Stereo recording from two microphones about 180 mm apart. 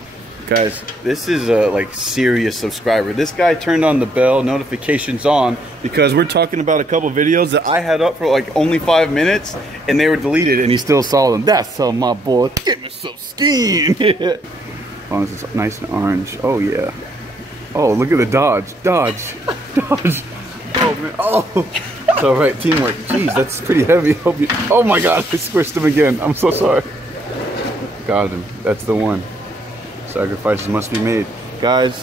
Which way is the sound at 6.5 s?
45° right (ahead or behind).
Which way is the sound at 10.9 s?
20° right (ahead or behind).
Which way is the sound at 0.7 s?
Centre (ahead or behind).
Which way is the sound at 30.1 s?
10° right (ahead or behind).